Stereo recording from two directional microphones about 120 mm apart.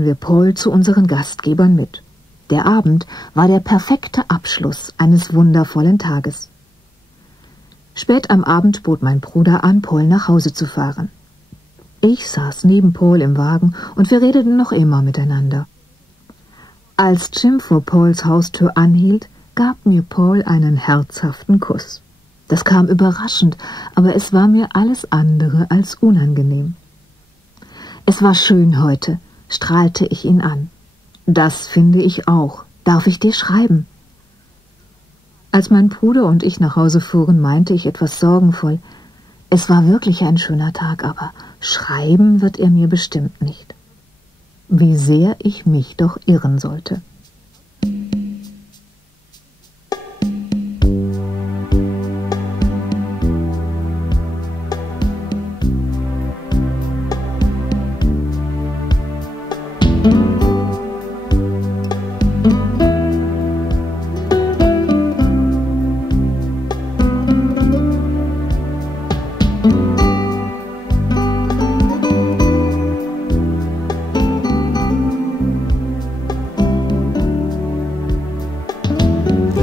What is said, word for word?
wir Paul zu unseren Gastgebern mit. Der Abend war der perfekte Abschluss eines wundervollen Tages. Spät am Abend bot mein Bruder an, Paul nach Hause zu fahren. Ich saß neben Paul im Wagen und wir redeten noch immer miteinander. Als Jim vor Pauls Haustür anhielt, gab mir Paul einen herzhaften Kuss. Das kam überraschend, aber es war mir alles andere als unangenehm. »Es war schön heute«, strahlte ich ihn an. »Das finde ich auch. Darf ich dir schreiben?« Als mein Bruder und ich nach Hause fuhren, meinte ich etwas sorgenvoll, »Es war wirklich ein schöner Tag, aber schreiben wird er mir bestimmt nicht.« Wie sehr ich mich doch irren sollte.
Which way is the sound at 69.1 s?
35° left (ahead or behind).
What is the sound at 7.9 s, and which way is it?
Speech, 35° left (ahead or behind).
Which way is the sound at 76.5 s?
35° left (ahead or behind).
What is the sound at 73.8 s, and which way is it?
Music, 35° left (ahead or behind).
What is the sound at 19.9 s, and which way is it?
Speech, 35° left (ahead or behind).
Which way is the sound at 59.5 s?
35° left (ahead or behind).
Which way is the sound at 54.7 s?
35° left (ahead or behind).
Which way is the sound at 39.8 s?
35° left (ahead or behind).